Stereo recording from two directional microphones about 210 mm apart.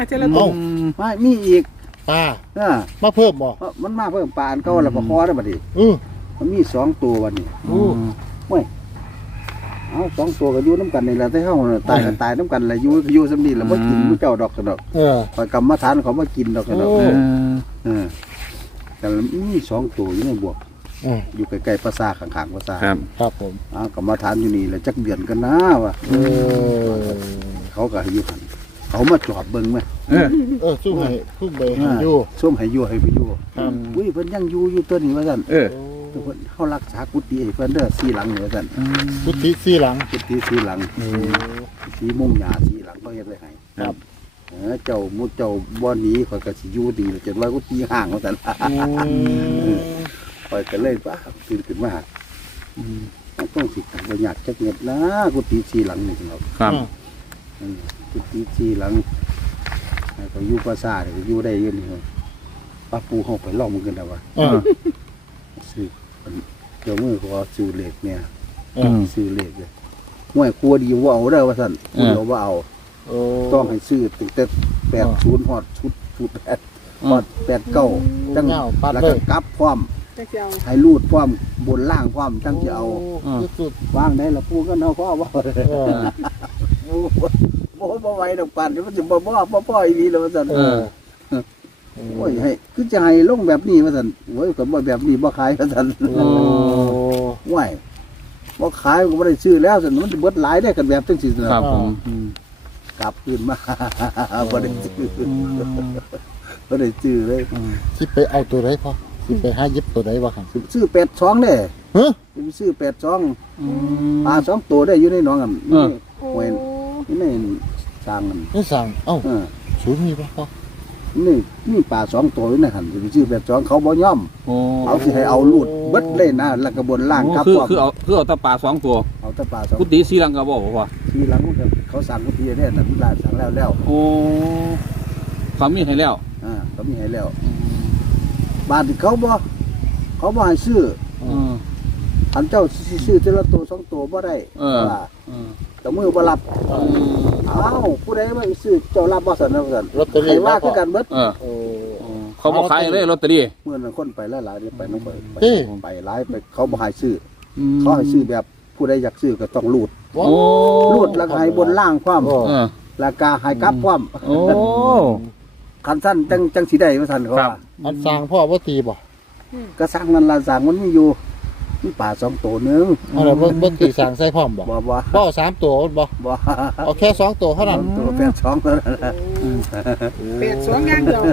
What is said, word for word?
เจ้าละตุ่มมามีอีกปลาเออมาเพิ่มบ่มันมาเพิ่มปลาอันเก่าแล้วบ่คอได้บัดนี้เออมันมีสองตัวบัดนี้โอ้โอ้ยเอาสองตัวก็อยู่น้ำกันนี่แหละแต่เฮาตายกันตายน้ำกันแหละอยู่อยู่ซำนี้แล้วบ่กินมื้อเจ้าดอกกระดอกเออข่อยกรรมฐานเขาบ่กินดอกกระดอกเออเออแต่มีสองตัวอยู่ในบวกอยู่ใกล้ๆปราสาทข้างๆปราสาทครับครับผมอ่ากรรมฐานอยู่นี่แหละจักเดือนกันนะว่ะเออเขาก็ให้อยู่หั่นเขามาจอบเบิ่งมั้ยเออเออซุ่มให้ซุ่มไปอยู่ซุ่มให้อยู่ให้ไปอยู่ครับอุ้ยเพิ่นยังอยู่อยู่ตัวนี้ว่าซั่นเออเพิ่นเฮารักษากุฏิให้เพิ่นเด้อสี่หลังว่าซั่นกุฏิสี่หลังกุฏิสี่หลังเออสีมุงหญ้าสี่หลังเขาเฮ็ดไว้ให้ครับเออเจ้ามุเจ้าบ่หนีข่อยก็สิอยู่ดีจนว่ากุฏิห่างว่าซั่นข่อยก็เลยว่าตื่นขึ้นมาอืมต้องสิบ่อยากจักเม็ดนะกุฏิสี่หลังนี่ครับครับอืมกุฏิสี่หลังก็อยู่ปราสาทก็อยู่ได้อยู่นี่ครับป้าปูเฮาไปลองมันกันได้ว่าเออซื้อเจ้ามือขอซื้อเหล็กเนี่ยซื้อเหล็กเลยห่วยครัวดีว่าเอาได้ว่าสั่นคุณเราว่าเอาต้องให้ซื้อตั้งแต่แปดศูนย์หอดชุดชุดแปดหอดแปดเก้าจังแล้วก็กลับพร้อมให้รูดพร้อมบนล่างพร้อมจังจะเอาวางได้ละปูก็เอาพ่อว่าโอ้โหบ่ไหวดอกปันมันจะบ่บ่บ่พ่ออีนีแล้วว่าสั่นโอ้ยให้คือจะให้ลงแบบนี้ว่าซั่นโอ้ยก็บ่แบบนี้บ่ขายว่าซั่นโอ้ห่วยบ่ขายก็บ่ได้ซื้อแล้วซั่นมันสิเบิดหลายได้กันแบบจังซี่ครับผมกลับคืนมาบ่ได้ซื้อบ่ได้ซื้อเลยสิไปเอาตัวไหนพ่อสิไปหาหยิบตัวไหนวะครับซื้อแปดสองเด้ฮะสิซื้อแปดสองอืมปลาสองตัวได้อยู่ในหนองอ่ะนี่ห่วยนี่ในสร้างมันนี่สร้างเอ้าศูนย์มีบ่พ่อนี่นี่ปลาสองตัวนี่นะหันจะไปซื้อแบบสองเขาบ่ย่อมเอาสิให้เอาลูดเบิดเลยนะแล้วก็บนล่างครับคือคือเอาคือเอาตะปลาสองตัวเอาตะปลาสองกุฏิสีหลังก็บ่พ่อสีหลังเขาสั่งกุฏิเนี่ยน่ะร้านสั่งแล้วแล้วโอ้เขามีให้แล้วอ่าเขามีให้แล้วบ้านที่เขาบ่เขาบ่ให้ซื้ออันเจ้าซื้อแต่ละตัวสองตัวบ่ได้เออแต่มือบ่รับอ้าวผู้ใดมาซื้อเจ้ารับบ่ซั่นว่าซั่นลอตเตอรี่ว่าคือกันเบิดเออเขาบ่ขายเลยลอตเตอรี่เมื่อนั้นคนไปหลายๆไปนำไปไปหลายไปเขาบ่ให้ซื้อเขาให้ซื้อแบบผู้ใดอยากซื้อก็ต้องรูดรูดแล้วให้บนล่างพร้อมราคาให้กลับพร้อมโอ้คันสั้นจังจังสิได้ว่าซั่นเขาว่าอันสร้างพ่อบ่ตีบ่ก็สร้างนั่นล่ะสร้างมันมีอยู่มีปลาสองตัวนึงเอาล่ะบ่บ่ตีสร้างใส่พร้อมบ่บ่บ่บ่สามตัวบ่บ่เอาแค่สองตัวเท่านั้นตัวแปดสองเท่านั้นแปดสองอย่างเดียว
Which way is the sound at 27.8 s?
5° left (ahead or behind).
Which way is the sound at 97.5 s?
15° left (ahead or behind).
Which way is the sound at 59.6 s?
10° right (ahead or behind).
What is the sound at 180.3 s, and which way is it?
Speech, 50° left (ahead or behind).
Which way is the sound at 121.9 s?
20° left (ahead or behind).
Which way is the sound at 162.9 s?
20° left (ahead or behind).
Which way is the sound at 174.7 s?
10° left (ahead or behind).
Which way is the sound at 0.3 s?
40° left (ahead or behind).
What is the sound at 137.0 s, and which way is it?
Speech, 15° left (ahead or behind).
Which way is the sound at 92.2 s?
20° left (ahead or behind).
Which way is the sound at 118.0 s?
20° left (ahead or behind).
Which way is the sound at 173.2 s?
25° left (ahead or behind).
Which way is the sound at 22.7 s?
10° right (ahead or behind).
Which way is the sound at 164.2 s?
25° right (ahead or behind).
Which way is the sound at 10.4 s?
10° left (ahead or behind).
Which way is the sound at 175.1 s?
25° left (ahead or behind).